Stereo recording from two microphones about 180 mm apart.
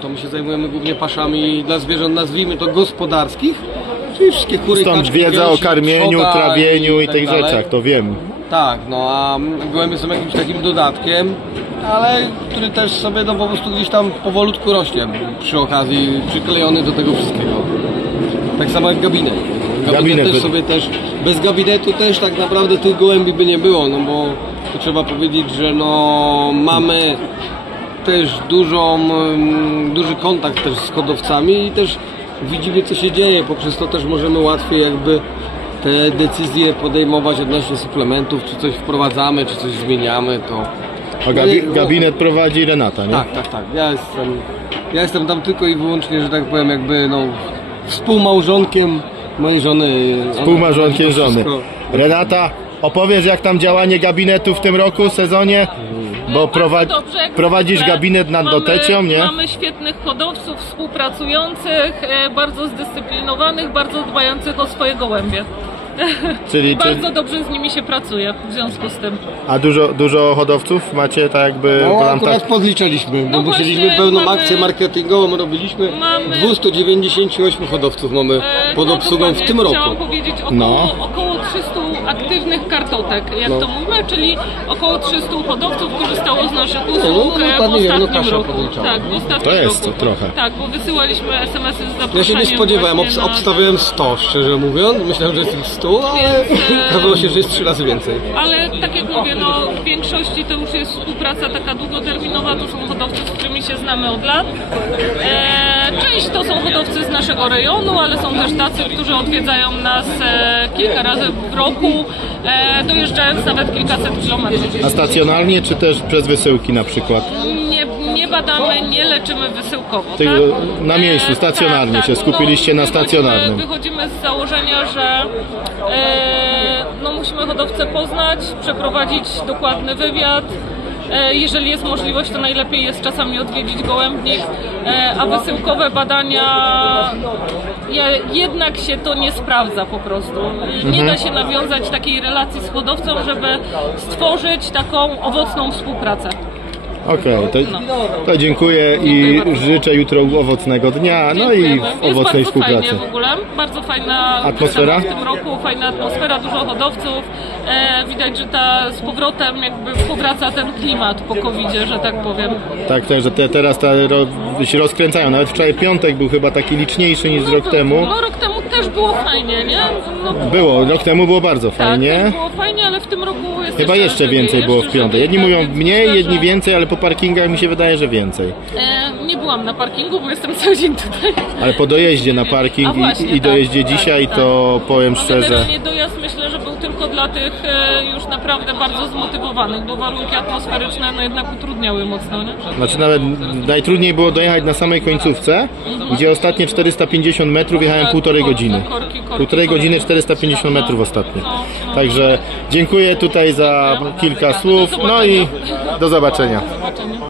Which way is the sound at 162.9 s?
60° right (ahead or behind).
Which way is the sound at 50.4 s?
55° right (ahead or behind).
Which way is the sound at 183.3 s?
65° right (ahead or behind).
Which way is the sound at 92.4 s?
40° right (ahead or behind).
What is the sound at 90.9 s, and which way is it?
Speech, 10° right (ahead or behind).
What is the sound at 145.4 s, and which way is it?
Speech, 25° right (ahead or behind).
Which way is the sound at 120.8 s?
70° right (ahead or behind).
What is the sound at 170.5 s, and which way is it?
Speech, 65° right (ahead or behind).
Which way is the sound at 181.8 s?
70° right (ahead or behind).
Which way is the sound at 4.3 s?
45° right (ahead or behind).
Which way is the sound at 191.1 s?
20° right (ahead or behind).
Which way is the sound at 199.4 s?
60° right (ahead or behind).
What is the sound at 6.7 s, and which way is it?
A man's voice, 50° right (ahead or behind).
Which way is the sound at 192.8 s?
55° right (ahead or behind).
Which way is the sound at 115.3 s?
65° right (ahead or behind).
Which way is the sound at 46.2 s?
25° right (ahead or behind).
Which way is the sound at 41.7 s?
65° right (ahead or behind).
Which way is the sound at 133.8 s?
25° right (ahead or behind).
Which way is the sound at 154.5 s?
65° right (ahead or behind).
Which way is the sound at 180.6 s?
20° right (ahead or behind).